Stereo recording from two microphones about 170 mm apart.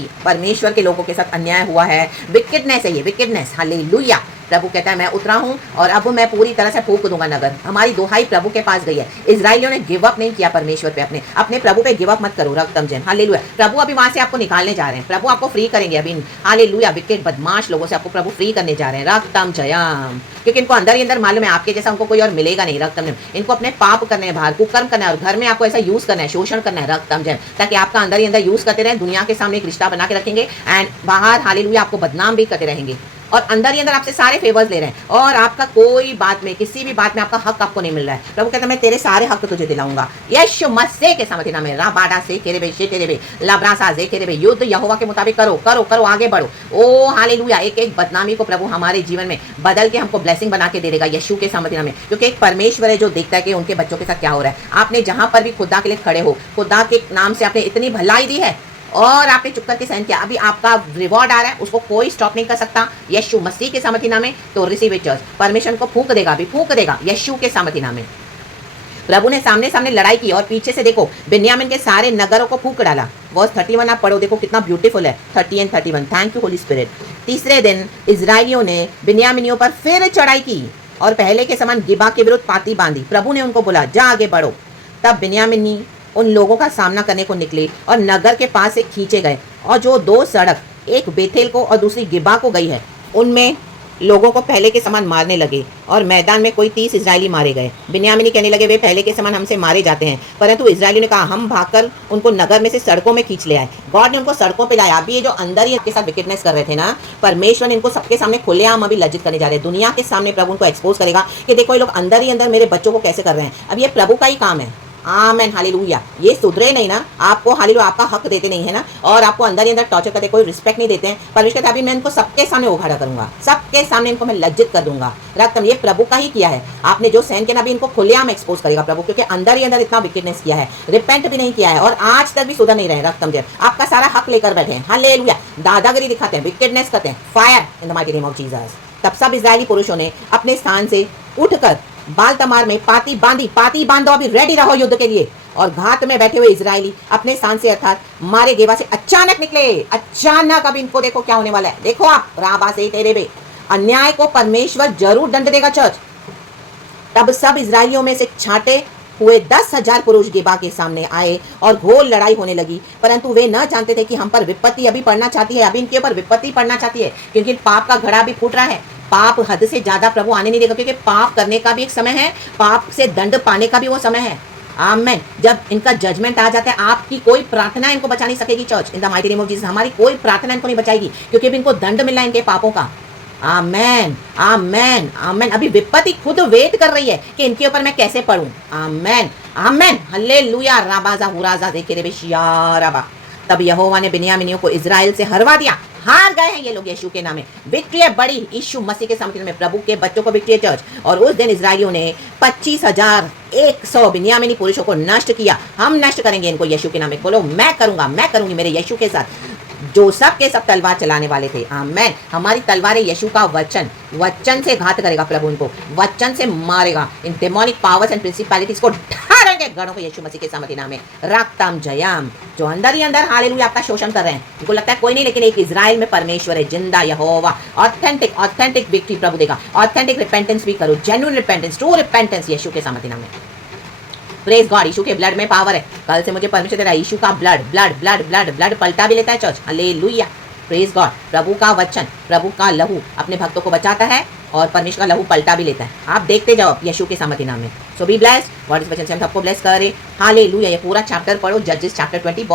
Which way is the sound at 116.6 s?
15° left (ahead or behind).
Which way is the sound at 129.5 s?
15° left (ahead or behind).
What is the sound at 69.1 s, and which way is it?
A woman's voice, 15° left (ahead or behind).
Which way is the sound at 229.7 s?
10° left (ahead or behind).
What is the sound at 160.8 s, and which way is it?
A woman's voice, 20° left (ahead or behind).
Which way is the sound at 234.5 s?
5° left (ahead or behind).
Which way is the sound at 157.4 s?
15° left (ahead or behind).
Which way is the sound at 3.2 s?
10° left (ahead or behind).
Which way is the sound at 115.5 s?
15° right (ahead or behind).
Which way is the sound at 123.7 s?
20° right (ahead or behind).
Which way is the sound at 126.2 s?
15° left (ahead or behind).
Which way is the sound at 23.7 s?
5° left (ahead or behind).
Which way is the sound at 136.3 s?
15° left (ahead or behind).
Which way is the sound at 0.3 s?
10° left (ahead or behind).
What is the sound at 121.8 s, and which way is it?
A woman's voice, 20° right (ahead or behind).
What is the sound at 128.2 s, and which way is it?
A woman's voice, 15° right (ahead or behind).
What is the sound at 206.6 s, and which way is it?
A woman's voice, 10° left (ahead or behind).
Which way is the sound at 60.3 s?
10° left (ahead or behind).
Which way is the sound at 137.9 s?
15° left (ahead or behind).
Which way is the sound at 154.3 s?
15° right (ahead or behind).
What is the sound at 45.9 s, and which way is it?
A woman's voice, 10° left (ahead or behind).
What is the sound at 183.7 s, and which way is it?
A woman's voice, 10° left (ahead or behind).